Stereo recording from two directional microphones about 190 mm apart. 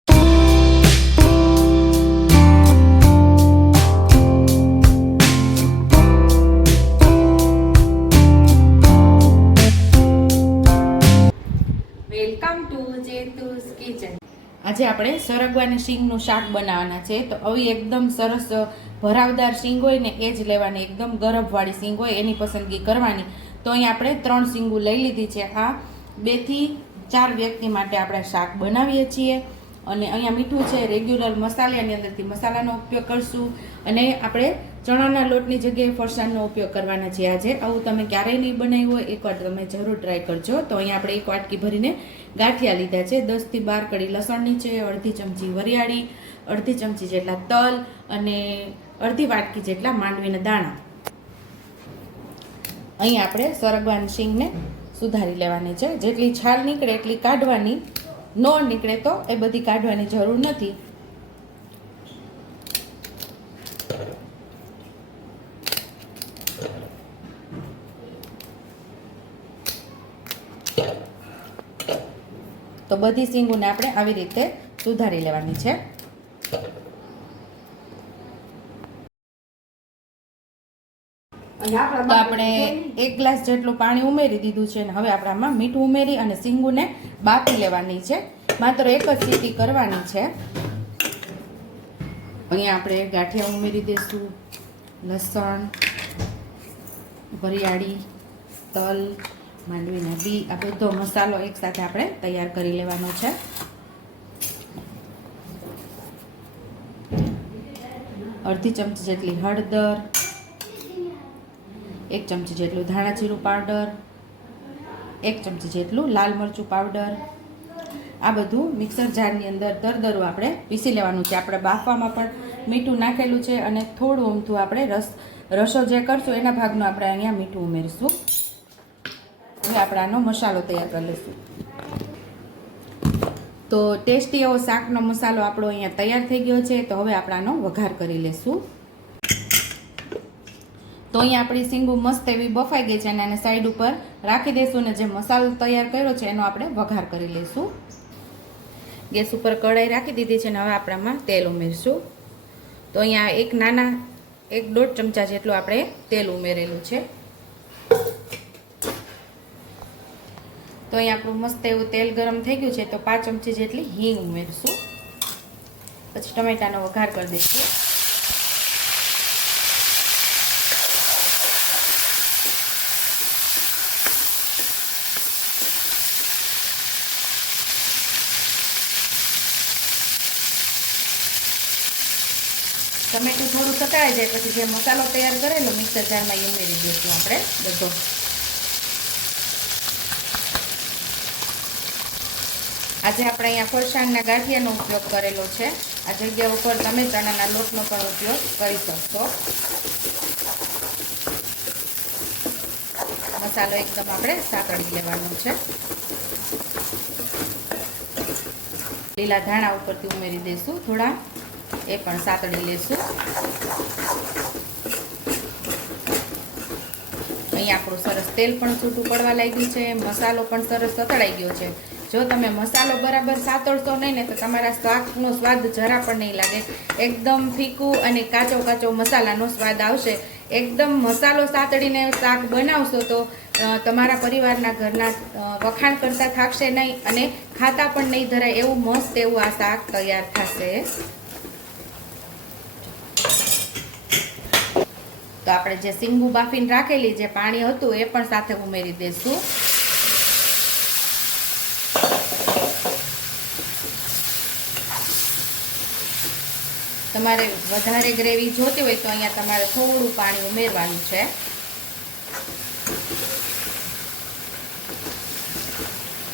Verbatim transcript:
Welcome to જેતુસ kitchen. આજે આપણે સરગવાની શીંગનું શાક બનાવવાના છે। તો આવી એકદમ સરસ ભરાવદાર શીંગ હોય ને એ જ લેવાની, એકદમ ગરબવાળી શીંગ હોય એની પસંદગી કરવાની। તો અહીં આપણે ત્રણ શીંગું લઈ લીધી છે। આ બેથી ચાર વ્યક્તિ માટે આપણે શાક બનાવીએ છીએ। અને અહીંયા મીઠું છે, રેગ્યુલર મસાલાની અંદરથી મસાલાનો ઉપયોગ કરશું। અને આપણે ચણાના લોટની જગ્યાએ ફરસાણનો ઉપયોગ કરવાના છે આજે। આવું તમે ક્યારેય નહીં બનાવ્યું હોય, એકવાર તમે જરૂર ટ્રાય કરજો। તો અહીંયા આપણે એક વાટકી ભરીને ગાંઠિયા લીધા છે। દસ થી બાર કડી લસણની છે, અડધી ચમચી વરિયાળી, અડધી ચમચી જેટલા તલ અને અડધી વાટકી જેટલા માંડવીના દાણા। અહીં આપણે સરગવાની શીંગને સુધારી લેવાની છે। જેટલી છાલ નીકળે એટલી કાઢવાની, ન નીકળે તો એ બધી કાઢવાની જરૂર નથી। તો બધી શીંગોને આપણે આવી રીતે સુધારી લેવાની છે। તો આપણે એક ગ્લાસ જેટલું પાણી ઉમેરી દીધું છે અને હવે આપણે આમાં મીઠું ઉમેરી અને શીંગુને બાફી લેવાની છે। માત્ર એક જ સીટી કરવાની છે। અહીંયા આપણે ગાંઠિયા ઉમેરી દઈશું, લસણ, વરિયાળી, તલ, માંડવીના બી, આ બધો મસાલો એકસાથે આપણે તૈયાર કરી લેવાનો છે। અડધી ચમચી જેટલી હળદર, એક ચમચી જેટલું ધાણા જીરું પાવડર, એક ચમચી જેટલું લાલ મરચું પાવડર, આ બધું મિક્સર જારની અંદર દરદરું આપણે પીસી લેવાનું છે। આપણે બાફવામાં પણ મીઠું નાખેલું છે અને થોડું અમથું આપણે રસ રસો જે કરશું એના ભાગનું આપણે અહીંયા મીઠું ઉમેરીશું। હવે આપણે આનો મસાલો તૈયાર કરી લઈશું। તો ટેસ્ટી એવો શાકનો મસાલો આપણો અહીંયા તૈયાર થઈ ગયો છે। તો હવે આપણે આનો વઘાર કરી લઈશું। તો અહીંયા આપણી શીંગું મસ્ત એવી બફાઈ ગઈ છે અને આને સાઈડ ઉપર રાખી દઈશું અને જે મસાલો તૈયાર કર્યો છે એનો આપણે વઘાર કરી લઈશું। ગેસ ઉપર કઢાઈ રાખી દીધી છે અને હવે આપણે આમાં તેલ ઉમેરીશું। તો અહીંયા એક નાના એક દોઢ ચમચા જેટલું આપણે તેલ ઉમેરેલું છે। તો અહીંયા આપણું મસ્ત એવું તેલ ગરમ થઈ ગયું છે। તો પાંચ ચમચી જેટલી હિંગ ઉમેરીશું, પછી ટમેટાનો વઘાર કરી દઈશું। ટમેટું થોડું સકાઈ જાય પછી જે મસાલો તૈયાર કરેલો મિક્સર જારમાં એ ઉમેરી દઈશું આપણે બધો। આજે આપણે અહીંયા ફરસાણના ગાંઠિયાનો ઉપયોગ કરેલો છે। આ જગ્યા ઉપર તમે ચણાના લોટનો પણ ઉપયોગ કરી શકશો। મસાલો એકદમ આપણે સાંકળી લેવાનો છે। લીલા ધાણા ઉપરથી ઉમેરી દઈશું થોડા, એ પણ સાતળી લેશું। અહીં આપણું સરસ તેલ પણ છૂટું પડવા લાગ્યું છે, મસાલો પણ સરસ સતળાઈ ગયો છે। જો તમે મસાલો બરાબર સાતળશો નહીં ને તો તમારા શાકનો સ્વાદ જરા પણ નહીં લાગે, એકદમ ફીકું અને કાચો કાચો મસાલાનો સ્વાદ આવશે। એકદમ મસાલો સાતળીને શાક બનાવશો તો તમારા પરિવારના ઘરના વખાણ કરતા થાકશે નહીં અને ખાતા પણ નહીં ધરાય એવું મસ્ત એવું આ શાક તૈયાર થશે। તો આપણે જે શીંગું બાફીને રાખેલી જે પાણી હતું એ પણ સાથે ઉમેરી દઈશું। તમારે વધારે ગ્રેવી જોતી હોય તો અહીંયા તમારે થોડું પાણી ઉમેરવાનું છે।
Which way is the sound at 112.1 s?
35° right (ahead or behind).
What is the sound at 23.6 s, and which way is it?
A woman's voice, 30° right (ahead or behind).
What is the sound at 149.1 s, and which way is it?
A woman's voice, 45° right (ahead or behind).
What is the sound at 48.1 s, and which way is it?
A woman's voice, 40° right (ahead or behind).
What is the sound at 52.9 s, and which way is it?
A woman's voice, 35° right (ahead or behind).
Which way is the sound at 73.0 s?
35° right (ahead or behind).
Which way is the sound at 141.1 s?
35° right (ahead or behind).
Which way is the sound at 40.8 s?
45° right (ahead or behind).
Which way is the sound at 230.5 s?
50° right (ahead or behind).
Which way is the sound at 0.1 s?
Centre (ahead or behind).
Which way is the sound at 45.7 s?
40° right (ahead or behind).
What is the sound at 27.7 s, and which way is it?
A woman's voice, 30° right (ahead or behind).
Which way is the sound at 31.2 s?
45° right (ahead or behind).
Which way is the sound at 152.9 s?
50° right (ahead or behind).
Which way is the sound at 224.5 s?
45° right (ahead or behind).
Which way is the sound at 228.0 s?
50° right (ahead or behind).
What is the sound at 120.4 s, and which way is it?
A woman's voice, 30° right (ahead or behind).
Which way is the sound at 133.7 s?
30° right (ahead or behind).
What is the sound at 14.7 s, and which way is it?
A woman's voice, 35° right (ahead or behind).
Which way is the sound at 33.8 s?
45° right (ahead or behind).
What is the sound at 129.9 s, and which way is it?
Speech, 30° right (ahead or behind).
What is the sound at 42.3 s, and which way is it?
A woman's voice, 40° right (ahead or behind).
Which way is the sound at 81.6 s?
35° right (ahead or behind).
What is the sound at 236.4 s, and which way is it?
A woman's voice, 45° right (ahead or behind).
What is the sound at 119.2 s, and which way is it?
A woman's voice, 45° right (ahead or behind).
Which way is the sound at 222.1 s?
50° right (ahead or behind).